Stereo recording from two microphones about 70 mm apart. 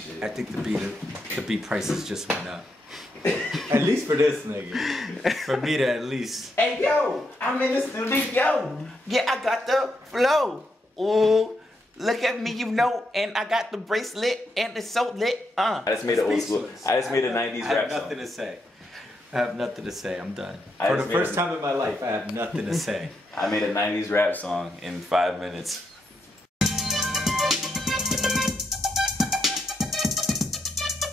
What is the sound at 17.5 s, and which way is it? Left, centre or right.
Speech, centre.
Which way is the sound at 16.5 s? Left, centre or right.
Left.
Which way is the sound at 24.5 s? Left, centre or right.
Centre.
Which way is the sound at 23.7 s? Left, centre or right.
Left.